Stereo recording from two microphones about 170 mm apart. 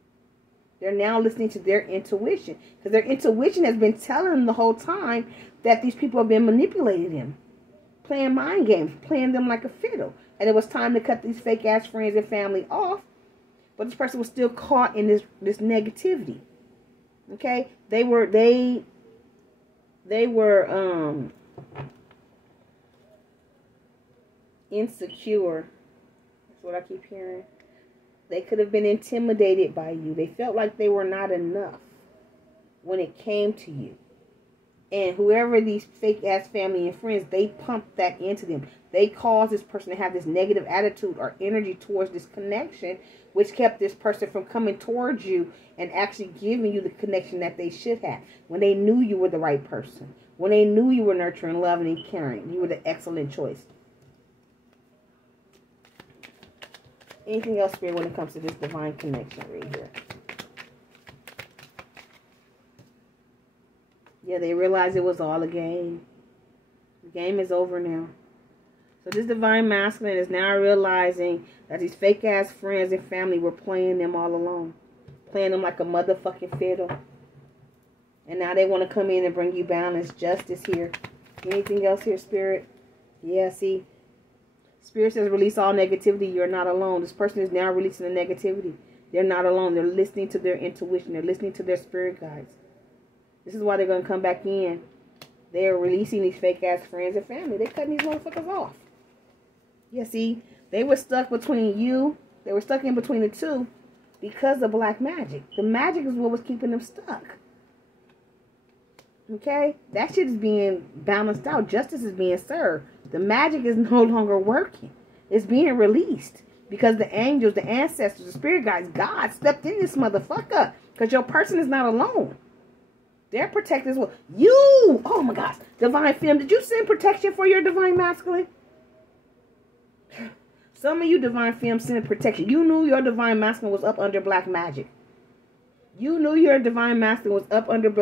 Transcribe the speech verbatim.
They're now listening to their intuition. Because their intuition has been telling them the whole time that these people have been manipulating them. Playing mind games. Playing them like a fiddle. And it was time to cut these fake ass friends and family off. But this person was still caught in this, this negativity. Okay? They were, they, they were, um, insecure. That's what I keep hearing. They could have been intimidated by you. They felt like they were not enough when it came to you. And whoever these fake ass family and friends, they pumped that into them. They caused this person to have this negative attitude or energy towards this connection, which kept this person from coming towards you and actually giving you the connection that they should have. When they knew you were the right person. When they knew you were nurturing, loving, and caring. You were the excellent choice. Anything else, Spirit, when it comes to this divine connection right here? Yeah, they realized it was all a game. The game is over now. So this divine masculine is now realizing that these fake-ass friends and family were playing them all along. Playing them like a motherfucking fiddle. And now they want to come in and bring you balance, justice here. Anything else here, Spirit? Yeah, see? Spirit says release all negativity. You're not alone. This person is now releasing the negativity. They're not alone. They're listening to their intuition. They're listening to their spirit guides. This is why they're going to come back in. They're releasing these fake-ass friends and family. They're cutting these motherfuckers off. Yeah, see? They were stuck between you. They were stuck in between the two because of black magic. The magic is what was keeping them stuck. Okay? That shit is being balanced out. Justice is being served. The magic is no longer working. It's being released. Because the angels, the ancestors, the spirit guides, God stepped in this motherfucker. Because your person is not alone. They're protected as well. You! Oh my gosh. Divine Femme, did you send protection for your divine masculine? Some of you divine Femme sent protection. You knew your divine masculine was up under black magic. You knew your divine masculine was up under black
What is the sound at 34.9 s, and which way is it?
Speech, 10° right (ahead or behind).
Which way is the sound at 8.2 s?
10° right (ahead or behind).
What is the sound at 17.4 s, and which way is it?
A woman's voice, 15° right (ahead or behind).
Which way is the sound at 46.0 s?
15° right (ahead or behind).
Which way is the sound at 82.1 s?
15° right (ahead or behind).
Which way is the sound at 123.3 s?
10° right (ahead or behind).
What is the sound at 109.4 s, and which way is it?
A woman's voice, 10° right (ahead or behind).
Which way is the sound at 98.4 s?
15° right (ahead or behind).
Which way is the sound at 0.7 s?
10° right (ahead or behind).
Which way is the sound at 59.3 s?
5° left (ahead or behind).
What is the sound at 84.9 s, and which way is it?
Speech, 15° right (ahead or behind).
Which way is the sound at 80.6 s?
10° left (ahead or behind).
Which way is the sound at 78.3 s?
10° right (ahead or behind).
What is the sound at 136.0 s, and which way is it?
Speech, 15° right (ahead or behind).